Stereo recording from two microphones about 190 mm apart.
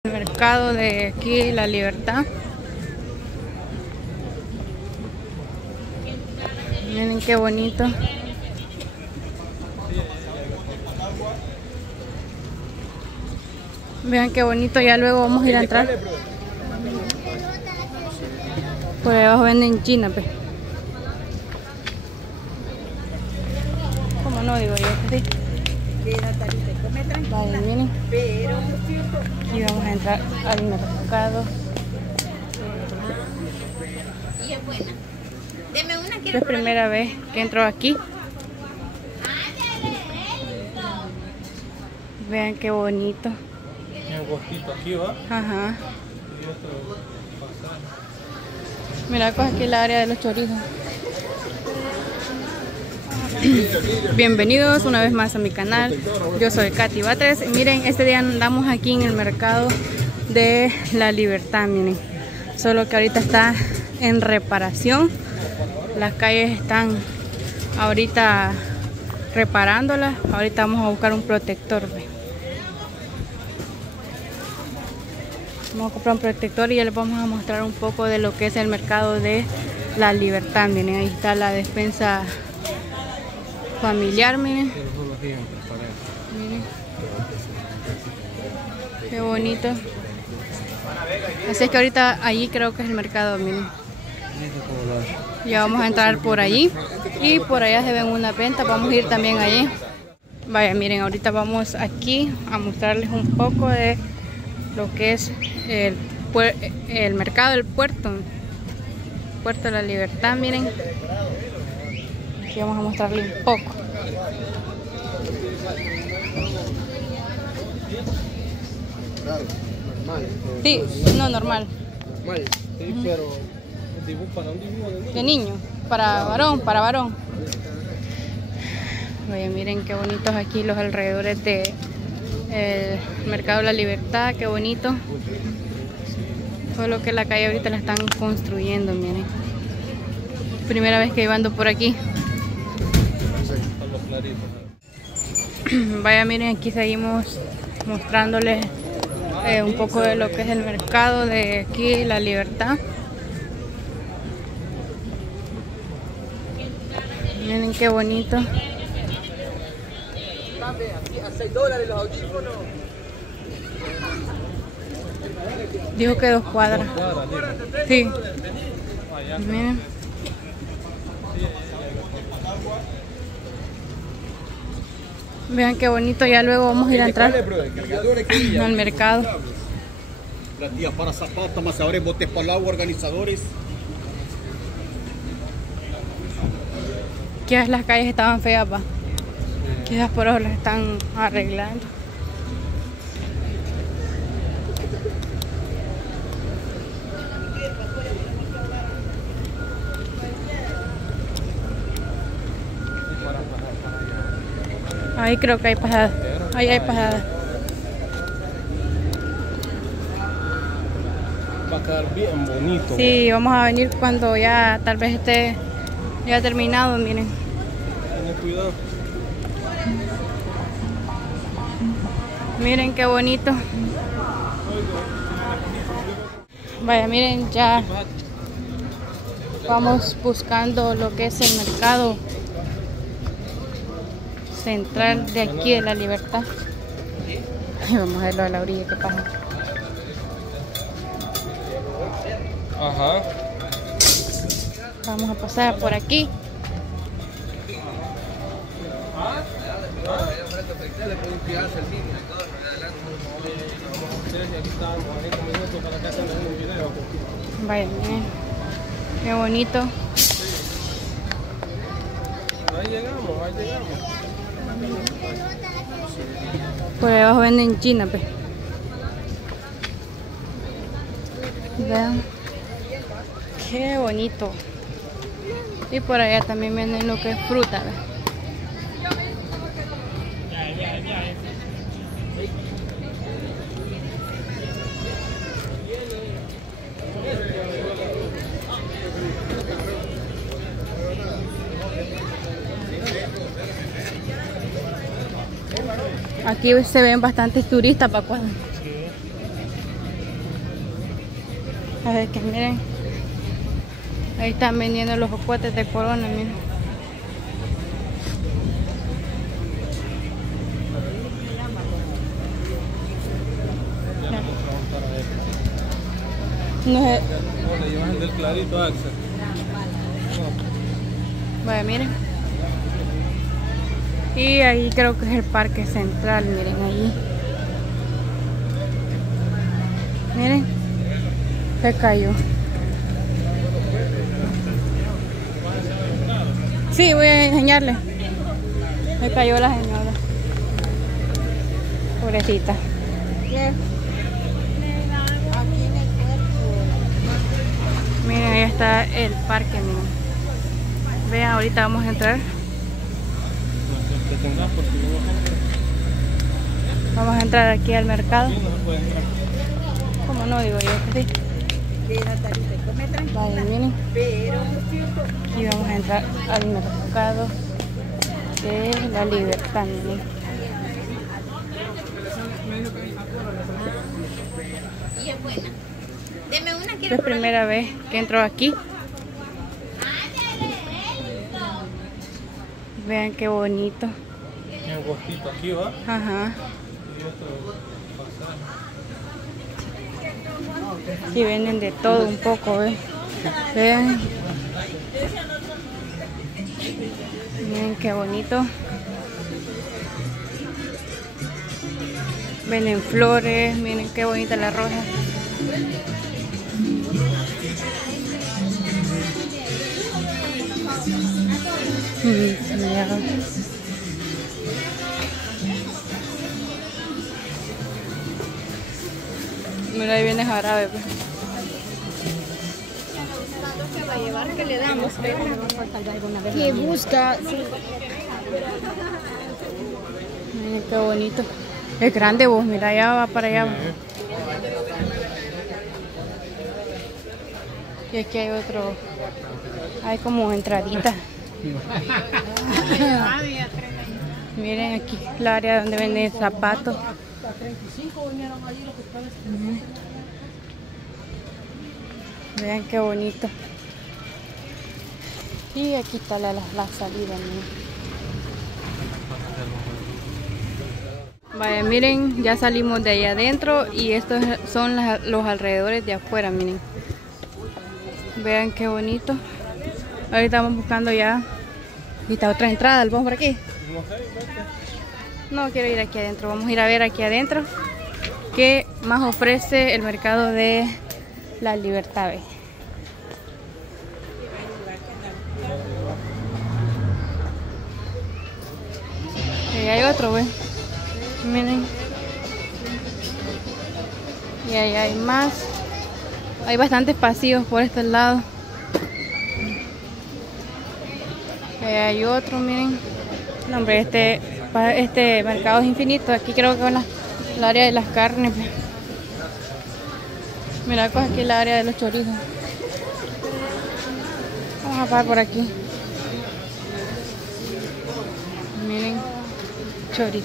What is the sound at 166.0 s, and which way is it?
A woman's voice, 5° left (ahead or behind).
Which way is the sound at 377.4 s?
5° right (ahead or behind).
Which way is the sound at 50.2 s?
20° right (ahead or behind).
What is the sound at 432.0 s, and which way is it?
Speech, 15° right (ahead or behind).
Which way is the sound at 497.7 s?
Centre (ahead or behind).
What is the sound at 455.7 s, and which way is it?
Speech, 15° right (ahead or behind).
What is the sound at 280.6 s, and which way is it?
Vehicle, 35° right (ahead or behind).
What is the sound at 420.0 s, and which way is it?
Speech, centre (ahead or behind).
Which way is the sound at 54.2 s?
5° right (ahead or behind).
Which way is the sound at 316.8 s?
25° right (ahead or behind).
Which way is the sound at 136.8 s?
5° left (ahead or behind).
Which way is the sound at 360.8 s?
40° right (ahead or behind).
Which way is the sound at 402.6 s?
5° right (ahead or behind).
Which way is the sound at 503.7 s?
10° right (ahead or behind).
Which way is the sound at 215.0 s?
Centre (ahead or behind).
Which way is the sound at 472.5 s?
10° left (ahead or behind).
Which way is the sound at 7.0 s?
20° right (ahead or behind).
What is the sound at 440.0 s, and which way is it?
Speech, 10° right (ahead or behind).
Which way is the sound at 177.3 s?
65° right (ahead or behind).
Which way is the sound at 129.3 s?
Centre (ahead or behind).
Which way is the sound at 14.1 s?
Centre (ahead or behind).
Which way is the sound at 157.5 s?
15° right (ahead or behind).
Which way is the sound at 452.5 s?
15° right (ahead or behind).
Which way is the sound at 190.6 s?
20° right (ahead or behind).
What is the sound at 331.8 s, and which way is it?
Speech, 20° right (ahead or behind).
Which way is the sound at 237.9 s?
20° right (ahead or behind).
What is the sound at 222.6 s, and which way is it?
Speech, 10° right (ahead or behind).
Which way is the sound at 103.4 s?
10° right (ahead or behind).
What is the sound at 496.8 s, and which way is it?
A woman's voice, 5° right (ahead or behind).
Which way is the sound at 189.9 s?
5° right (ahead or behind).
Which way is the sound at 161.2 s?
15° left (ahead or behind).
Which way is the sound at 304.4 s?
Centre (ahead or behind).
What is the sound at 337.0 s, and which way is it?
A woman's voice, 25° right (ahead or behind).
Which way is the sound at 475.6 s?
10° left (ahead or behind).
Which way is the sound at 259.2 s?
5° right (ahead or behind).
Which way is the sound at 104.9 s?
5° right (ahead or behind).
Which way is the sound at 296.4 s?
20° right (ahead or behind).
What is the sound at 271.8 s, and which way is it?
Speech, 15° right (ahead or behind).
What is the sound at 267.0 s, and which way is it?
Speech, 30° right (ahead or behind).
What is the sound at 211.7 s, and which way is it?
Speech, 45° left (ahead or behind).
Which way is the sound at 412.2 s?
25° right (ahead or behind).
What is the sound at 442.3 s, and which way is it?
Speech, 55° right (ahead or behind).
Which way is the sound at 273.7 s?
10° right (ahead or behind).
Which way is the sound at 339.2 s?
30° right (ahead or behind).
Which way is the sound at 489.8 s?
5° right (ahead or behind).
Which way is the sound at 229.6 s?
25° right (ahead or behind).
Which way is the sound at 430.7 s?
20° right (ahead or behind).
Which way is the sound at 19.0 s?
30° right (ahead or behind).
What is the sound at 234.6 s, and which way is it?
Speech, 5° right (ahead or behind).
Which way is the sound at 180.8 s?
65° right (ahead or behind).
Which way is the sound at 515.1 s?
15° right (ahead or behind).